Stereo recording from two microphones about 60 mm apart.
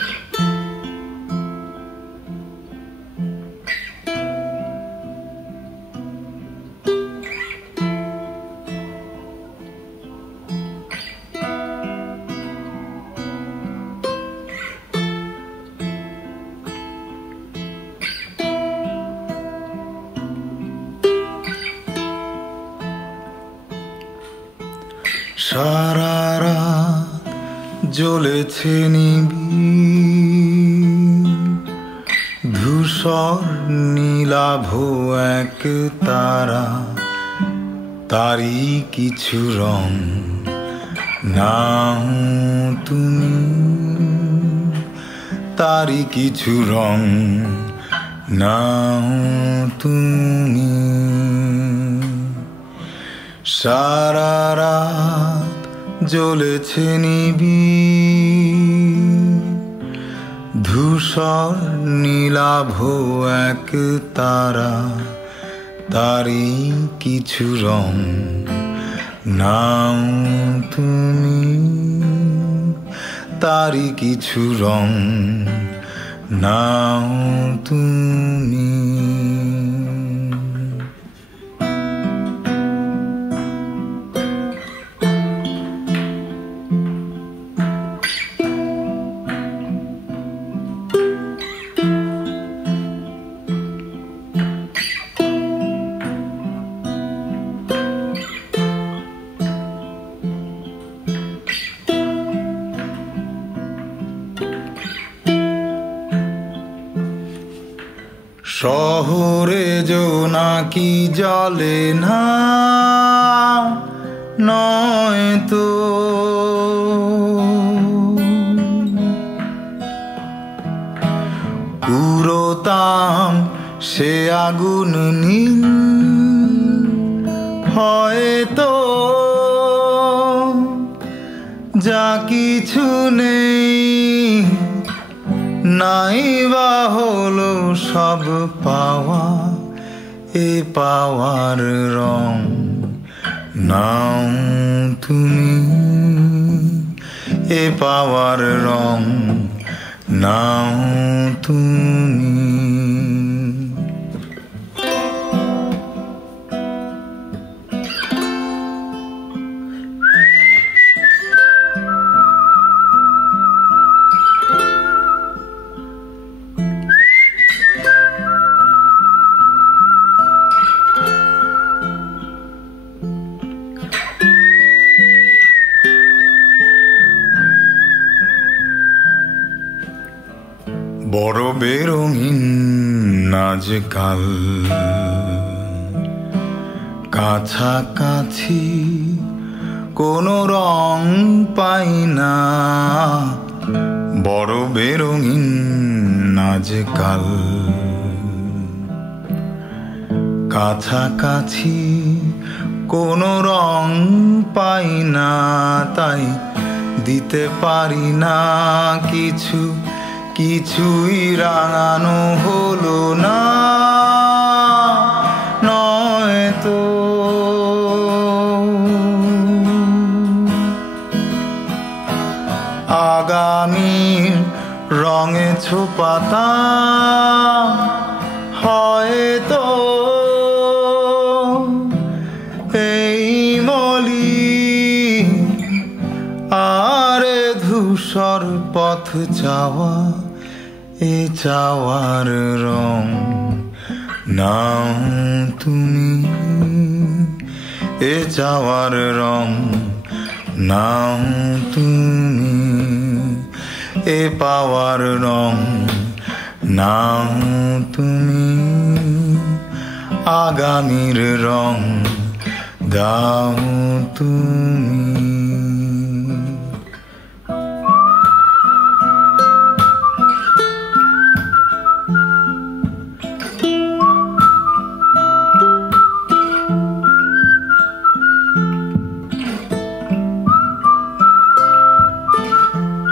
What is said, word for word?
সারা রাত জ্বলেছে নিবিড় ধূসর নীলাভ এক তারা, তারই কিছু রং নাও তুমি, তারই কিছু রং নাও তুমি। সারা রাত জ্বলেছে নিবিড় ধূসর নীলাভ এক তারা, তারই কিছু রং নাও তুমি, তারই কিছু রং নাও তুমি। শহরে জোনাকি জ্বলে না, নয় তো পুরোতাম সে আগুন নীল হয়তো, যা কিছু নেই নাই বা হলো সব পাওয়া, এ পাওয়ার রং নাও তুমি, এ পাওয়ার রং নাও তুমি। বড় বেরঙিন আজকাল কাছাকাছি কোনো রং পাই না, বড় বেরঙিন আজকাল কাছাকাছি কোনো রং পাই না, তাই দিতে পারি না কিছু, কিছুই রাঙানো হলো না, নয় তো আগামীর রঙে ছোপাতা হয়তো, এই মলি আরে ধূসর পথ চাওয়া, এ চাওয়ার রং নাও তুমি, এ চাওয়ার রং নাও তুমি, এ পাওয়ার রং নাও তুমি, আগামীর রং দাও তুমি।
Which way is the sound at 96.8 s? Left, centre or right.
Right.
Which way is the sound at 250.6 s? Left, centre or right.
Centre.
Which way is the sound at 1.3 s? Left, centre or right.
Right.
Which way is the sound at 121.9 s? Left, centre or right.
Centre.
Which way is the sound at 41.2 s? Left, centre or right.
Centre.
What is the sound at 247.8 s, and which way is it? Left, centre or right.
Mantra, centre.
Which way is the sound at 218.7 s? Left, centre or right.
Right.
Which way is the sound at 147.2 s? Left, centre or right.
Centre.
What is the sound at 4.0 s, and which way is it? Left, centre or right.
Music, centre.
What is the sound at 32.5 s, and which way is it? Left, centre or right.
Music, centre.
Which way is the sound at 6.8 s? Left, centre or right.
Centre.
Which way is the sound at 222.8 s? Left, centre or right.
Centre.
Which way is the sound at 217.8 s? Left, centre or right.
Right.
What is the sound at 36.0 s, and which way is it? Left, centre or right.
Mantra, centre.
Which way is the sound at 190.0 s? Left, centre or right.
Centre.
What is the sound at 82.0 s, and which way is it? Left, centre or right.
Music, right.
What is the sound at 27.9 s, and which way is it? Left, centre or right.
Music, centre.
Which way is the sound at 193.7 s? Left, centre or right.
Centre.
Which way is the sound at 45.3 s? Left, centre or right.
Centre.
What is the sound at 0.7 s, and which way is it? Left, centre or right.
Music, right.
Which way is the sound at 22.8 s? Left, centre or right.
Right.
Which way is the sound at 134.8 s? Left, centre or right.
Right.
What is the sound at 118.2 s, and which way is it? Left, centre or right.
Music, right.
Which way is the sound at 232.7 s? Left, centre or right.
Centre.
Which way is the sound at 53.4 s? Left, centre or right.
Centre.